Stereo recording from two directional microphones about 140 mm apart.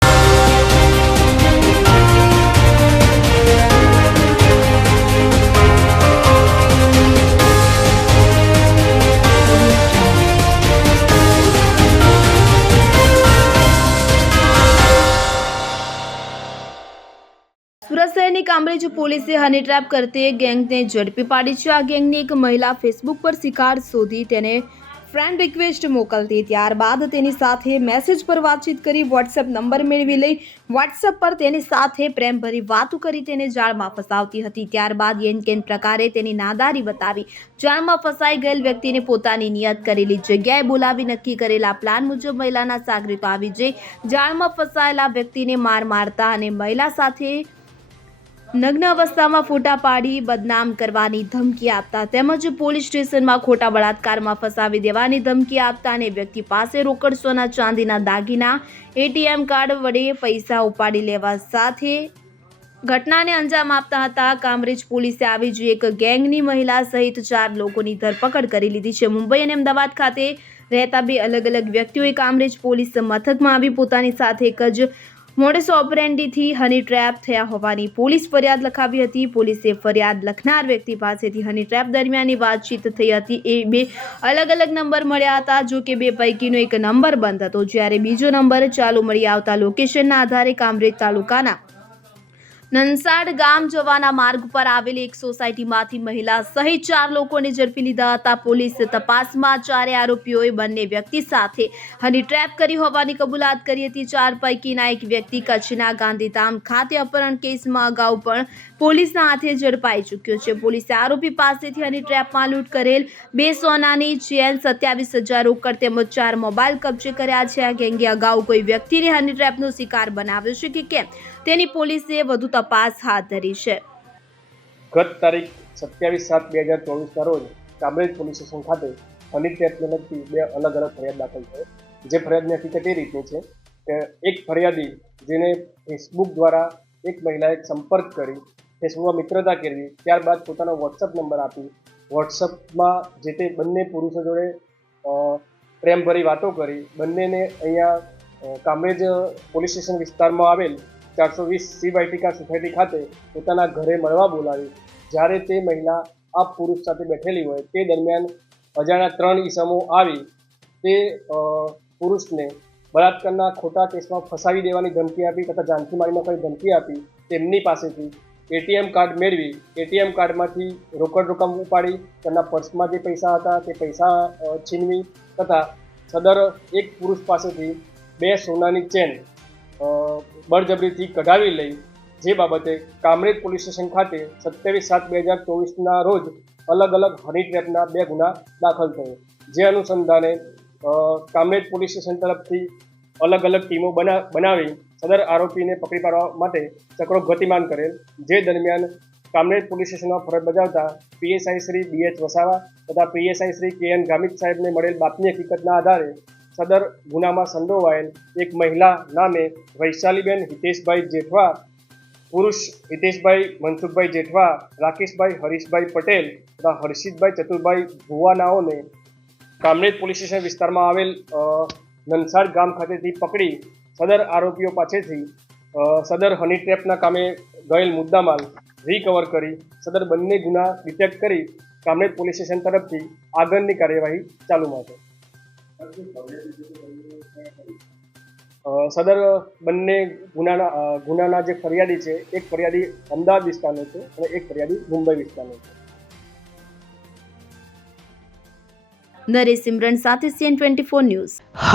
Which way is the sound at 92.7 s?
5° left (ahead or behind).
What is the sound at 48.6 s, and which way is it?
A woman's voice, 15° left (ahead or behind).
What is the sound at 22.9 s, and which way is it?
A woman's voice, 20° left (ahead or behind).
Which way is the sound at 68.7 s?
15° left (ahead or behind).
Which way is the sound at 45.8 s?
15° left (ahead or behind).